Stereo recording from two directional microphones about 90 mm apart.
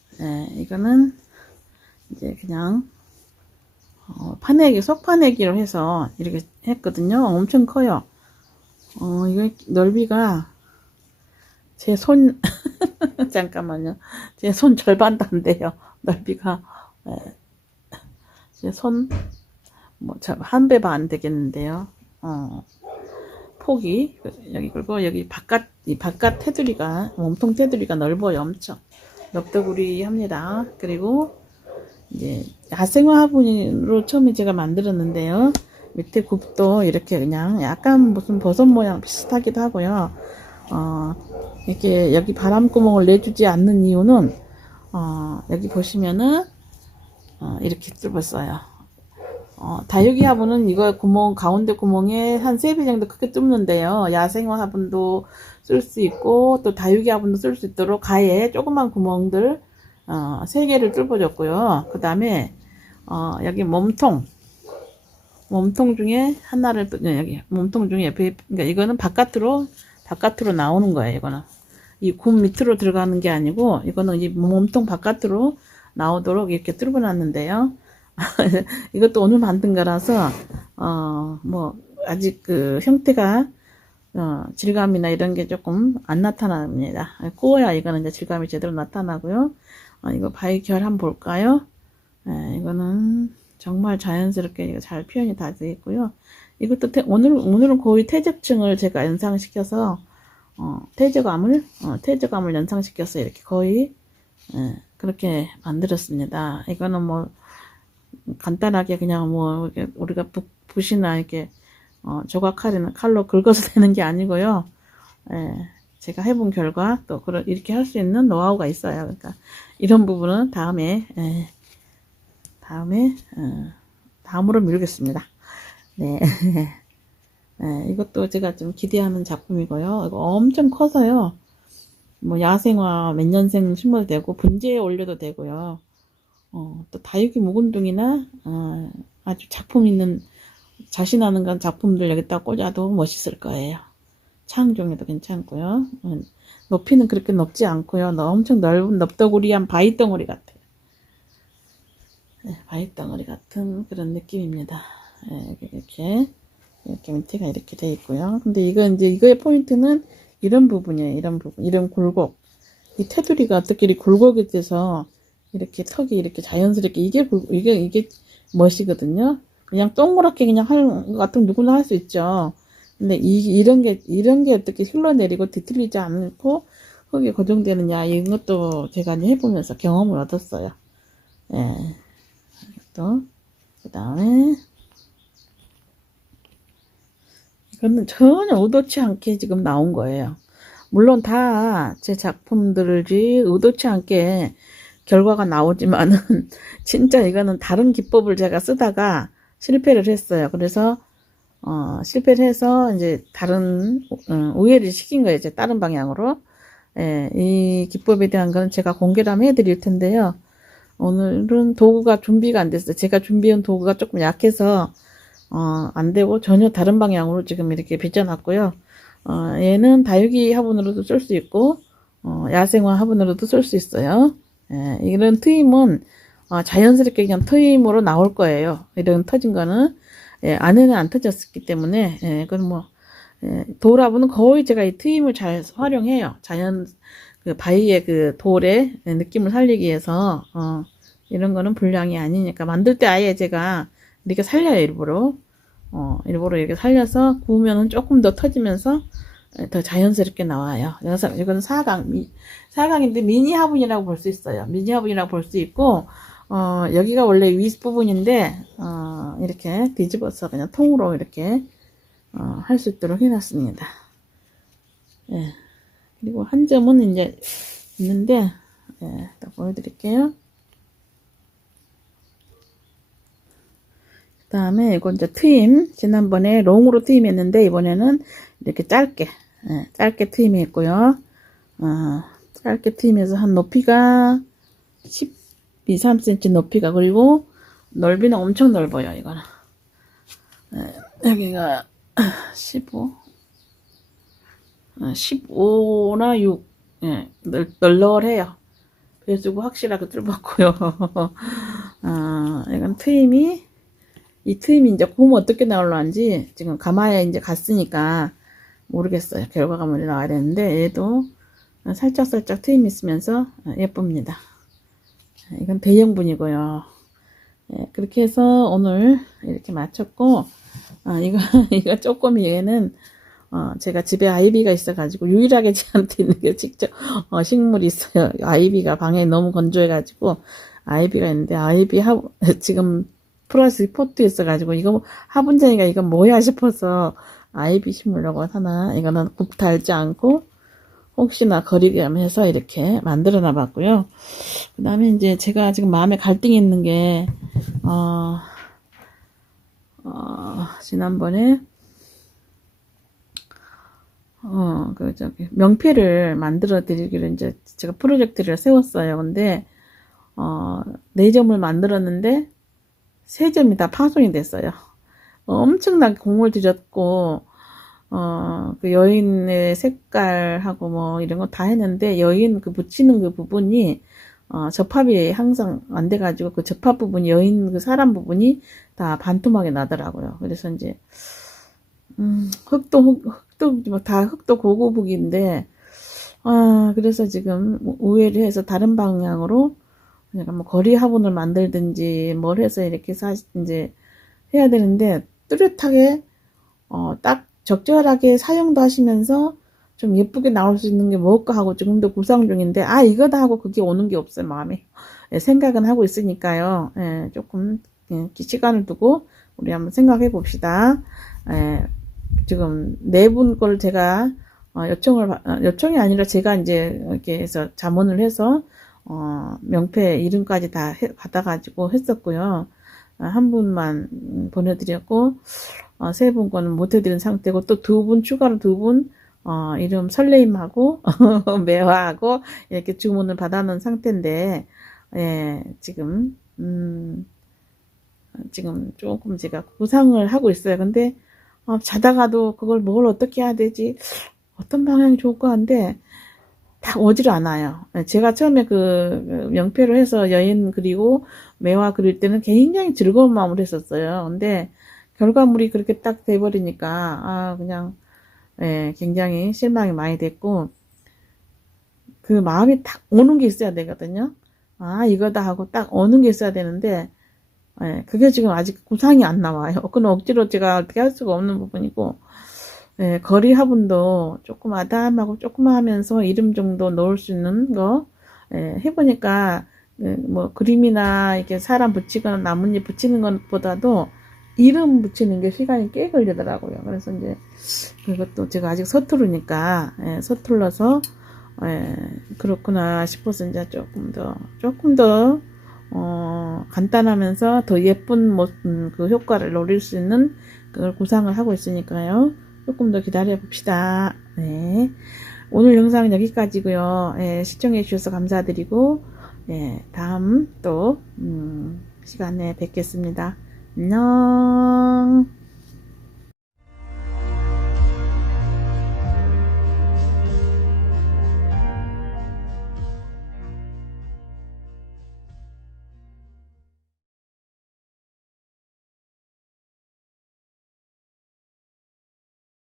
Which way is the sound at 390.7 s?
30° right (ahead or behind).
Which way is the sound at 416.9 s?
35° right (ahead or behind).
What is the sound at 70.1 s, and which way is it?
A woman's voice, 20° right (ahead or behind).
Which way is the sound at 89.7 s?
5° left (ahead or behind).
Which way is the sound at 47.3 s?
55° right (ahead or behind).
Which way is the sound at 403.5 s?
30° right (ahead or behind).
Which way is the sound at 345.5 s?
90° right.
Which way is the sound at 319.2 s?
45° right (ahead or behind).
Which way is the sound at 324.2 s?
50° right (ahead or behind).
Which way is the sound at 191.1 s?
20° right (ahead or behind).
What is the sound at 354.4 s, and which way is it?
Speech, 20° right (ahead or behind).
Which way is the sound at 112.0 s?
10° right (ahead or behind).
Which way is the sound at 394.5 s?
30° right (ahead or behind).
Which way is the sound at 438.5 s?
20° right (ahead or behind).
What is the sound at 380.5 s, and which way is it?
Speech, 30° right (ahead or behind).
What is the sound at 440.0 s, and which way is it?
Speech, 25° right (ahead or behind).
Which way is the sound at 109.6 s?
Centre (ahead or behind).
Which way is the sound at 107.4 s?
15° right (ahead or behind).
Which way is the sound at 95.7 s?
10° right (ahead or behind).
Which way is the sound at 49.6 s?
55° right (ahead or behind).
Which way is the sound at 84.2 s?
20° right (ahead or behind).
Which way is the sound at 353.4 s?
15° right (ahead or behind).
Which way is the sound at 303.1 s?
25° right (ahead or behind).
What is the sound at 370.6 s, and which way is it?
Speech, 25° right (ahead or behind).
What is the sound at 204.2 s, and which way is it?
Speech, 10° right (ahead or behind).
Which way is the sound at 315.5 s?
40° right (ahead or behind).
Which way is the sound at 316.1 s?
25° right (ahead or behind).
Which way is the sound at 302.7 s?
10° right (ahead or behind).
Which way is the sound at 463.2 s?
25° right (ahead or behind).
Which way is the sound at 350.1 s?
25° right (ahead or behind).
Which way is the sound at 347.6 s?
90° right.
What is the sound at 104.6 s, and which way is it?
Speech, 20° right (ahead or behind).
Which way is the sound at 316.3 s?
15° right (ahead or behind).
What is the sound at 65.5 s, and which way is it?
Speech, 20° right (ahead or behind).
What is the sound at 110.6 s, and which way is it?
Speech, 15° right (ahead or behind).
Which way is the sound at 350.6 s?
45° right (ahead or behind).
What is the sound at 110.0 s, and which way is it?
Speech, 10° left (ahead or behind).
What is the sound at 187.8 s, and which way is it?
Speech, 10° right (ahead or behind).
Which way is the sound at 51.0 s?
40° right (ahead or behind).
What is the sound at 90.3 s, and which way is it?
Speech, 10° right (ahead or behind).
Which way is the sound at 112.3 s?
25° right (ahead or behind).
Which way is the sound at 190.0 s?
20° right (ahead or behind).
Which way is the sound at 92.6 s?
5° right (ahead or behind).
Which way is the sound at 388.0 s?
30° right (ahead or behind).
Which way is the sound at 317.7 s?
65° right (ahead or behind).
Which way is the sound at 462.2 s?
25° right (ahead or behind).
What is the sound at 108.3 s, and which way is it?
Speech, 20° right (ahead or behind).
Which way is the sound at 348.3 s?
40° right (ahead or behind).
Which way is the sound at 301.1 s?
20° right (ahead or behind).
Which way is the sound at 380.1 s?
20° right (ahead or behind).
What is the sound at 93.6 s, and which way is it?
Speech, 10° right (ahead or behind).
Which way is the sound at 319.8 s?
75° right (ahead or behind).